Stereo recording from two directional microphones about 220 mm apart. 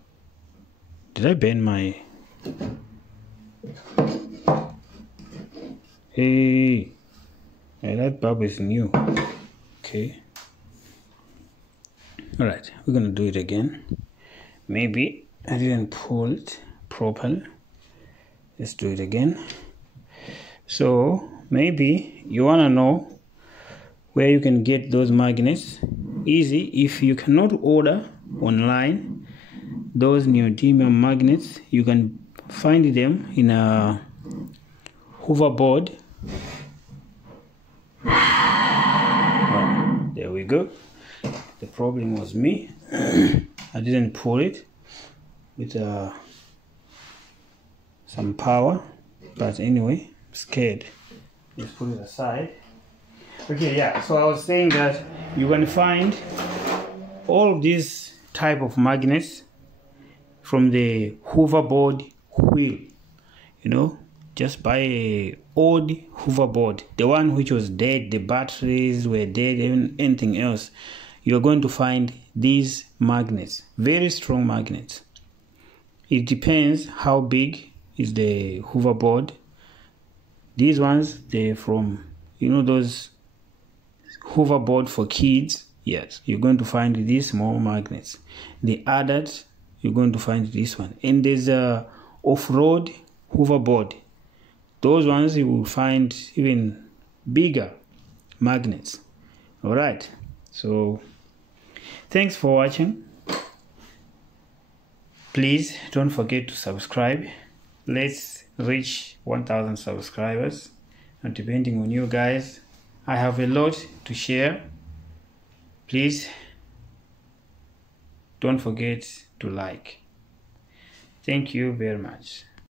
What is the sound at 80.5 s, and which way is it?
Speech, 15° right (ahead or behind).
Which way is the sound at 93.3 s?
35° right (ahead or behind).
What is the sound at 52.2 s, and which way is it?
Speech, 15° left (ahead or behind).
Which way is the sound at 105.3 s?
Centre (ahead or behind).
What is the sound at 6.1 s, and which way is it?
Speech, 25° left (ahead or behind).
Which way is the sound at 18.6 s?
10° right (ahead or behind).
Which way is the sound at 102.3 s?
40° right (ahead or behind).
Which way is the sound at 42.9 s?
15° left (ahead or behind).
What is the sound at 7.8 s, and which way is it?
Speech, 15° right (ahead or behind).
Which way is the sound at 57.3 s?
40° right (ahead or behind).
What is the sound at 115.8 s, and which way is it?
Speech, centre (ahead or behind).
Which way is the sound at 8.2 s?
5° right (ahead or behind).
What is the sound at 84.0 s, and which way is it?
Speech, 20° right (ahead or behind).